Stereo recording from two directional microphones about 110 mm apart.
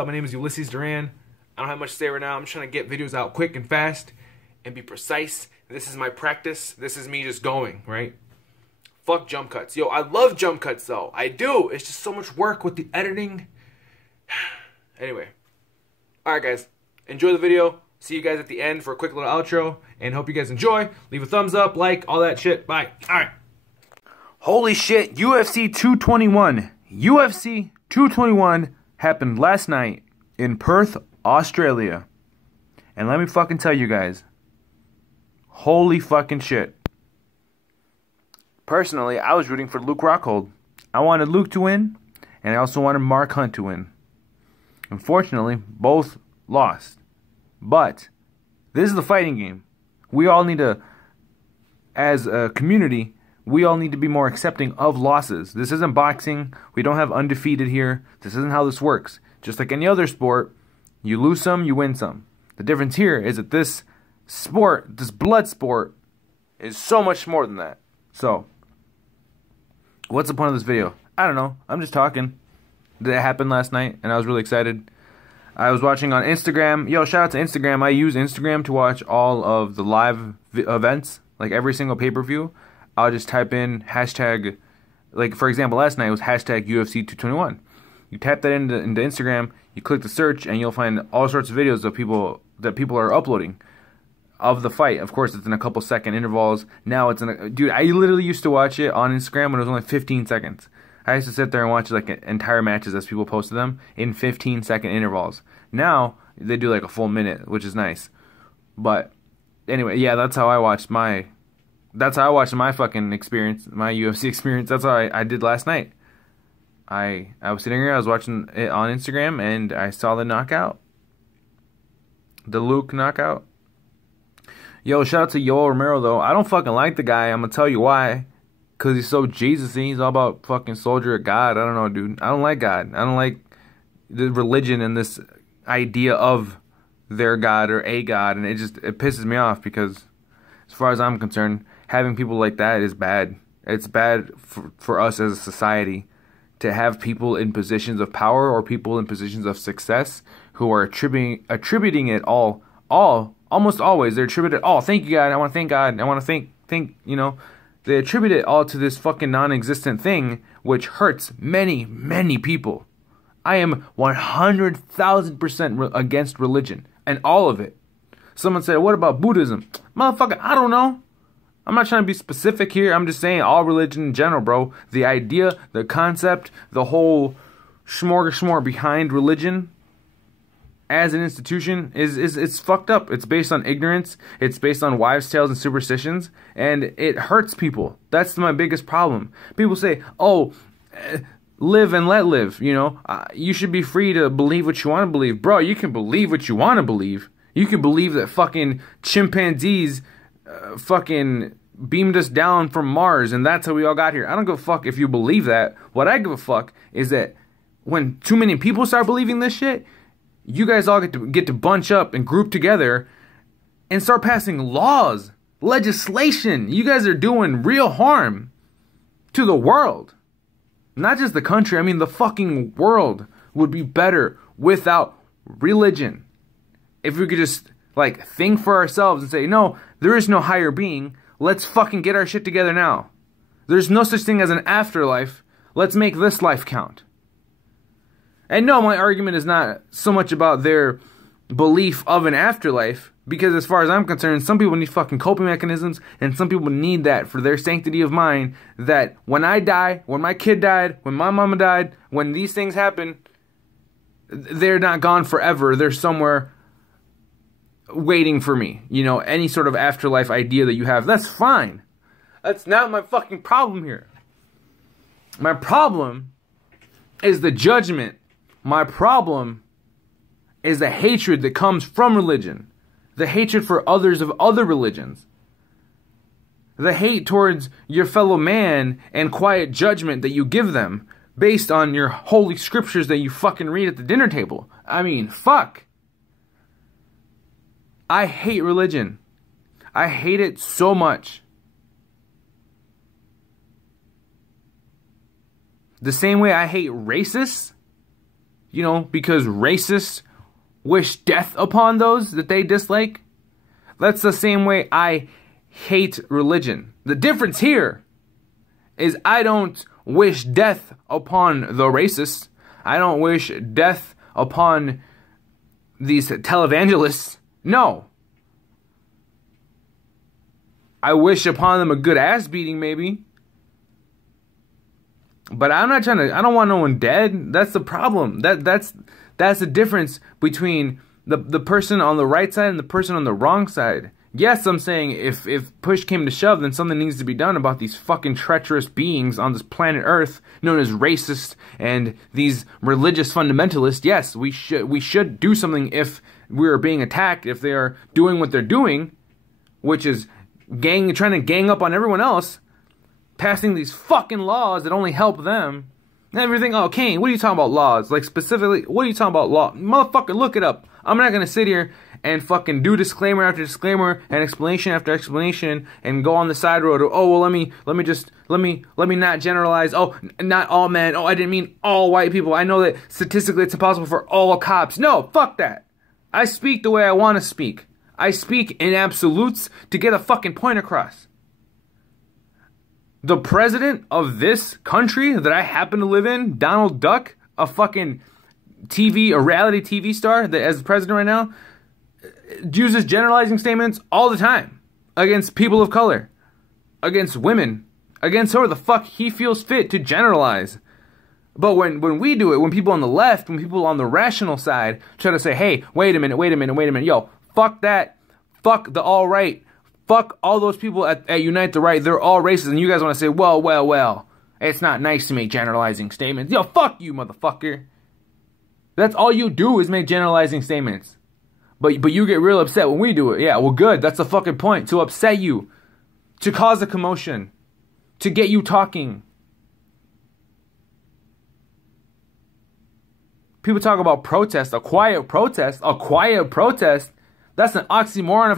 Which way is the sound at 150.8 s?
Centre (ahead or behind).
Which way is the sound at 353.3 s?
15° right (ahead or behind).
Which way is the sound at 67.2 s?
15° right (ahead or behind).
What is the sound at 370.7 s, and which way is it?
Speech, 15° left (ahead or behind).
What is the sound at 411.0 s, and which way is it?
Speech, 5° right (ahead or behind).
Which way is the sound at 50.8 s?
30° right (ahead or behind).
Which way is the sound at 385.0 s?
Centre (ahead or behind).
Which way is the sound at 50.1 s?
15° right (ahead or behind).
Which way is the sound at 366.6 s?
5° left (ahead or behind).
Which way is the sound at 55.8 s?
15° right (ahead or behind).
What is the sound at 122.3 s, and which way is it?
Speech, 5° right (ahead or behind).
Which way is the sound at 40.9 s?
30° right (ahead or behind).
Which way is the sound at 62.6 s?
5° right (ahead or behind).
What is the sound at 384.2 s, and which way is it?
Speech, 15° right (ahead or behind).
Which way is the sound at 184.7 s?
10° right (ahead or behind).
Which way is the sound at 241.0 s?
25° right (ahead or behind).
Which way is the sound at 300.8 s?
15° right (ahead or behind).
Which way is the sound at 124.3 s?
Centre (ahead or behind).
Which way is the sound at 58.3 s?
15° right (ahead or behind).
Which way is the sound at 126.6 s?
15° left (ahead or behind).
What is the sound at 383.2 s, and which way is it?
Speech, 10° right (ahead or behind).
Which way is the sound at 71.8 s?
30° right (ahead or behind).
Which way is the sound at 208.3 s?
5° right (ahead or behind).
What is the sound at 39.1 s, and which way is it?
Speech, 5° right (ahead or behind).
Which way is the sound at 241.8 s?
5° right (ahead or behind).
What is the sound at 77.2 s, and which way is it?
Speech, centre (ahead or behind).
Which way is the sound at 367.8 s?
15° right (ahead or behind).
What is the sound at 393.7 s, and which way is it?
Speech, centre (ahead or behind).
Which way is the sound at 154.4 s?
15° right (ahead or behind).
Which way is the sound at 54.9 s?
5° right (ahead or behind).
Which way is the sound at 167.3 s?
10° left (ahead or behind).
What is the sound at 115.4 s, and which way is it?
Speech, centre (ahead or behind).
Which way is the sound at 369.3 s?
5° right (ahead or behind).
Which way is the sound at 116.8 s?
20° right (ahead or behind).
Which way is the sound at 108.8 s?
20° right (ahead or behind).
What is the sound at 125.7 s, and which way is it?
Speech, 30° right (ahead or behind).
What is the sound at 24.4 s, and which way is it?
Speech, centre (ahead or behind).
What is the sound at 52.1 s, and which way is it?
A man's voice, centre (ahead or behind).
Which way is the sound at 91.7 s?
15° right (ahead or behind).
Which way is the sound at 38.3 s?
15° right (ahead or behind).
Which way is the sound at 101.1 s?
15° right (ahead or behind).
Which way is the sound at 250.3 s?
5° right (ahead or behind).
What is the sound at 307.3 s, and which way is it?
Speech, centre (ahead or behind).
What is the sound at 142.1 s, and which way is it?
Speech, 5° right (ahead or behind).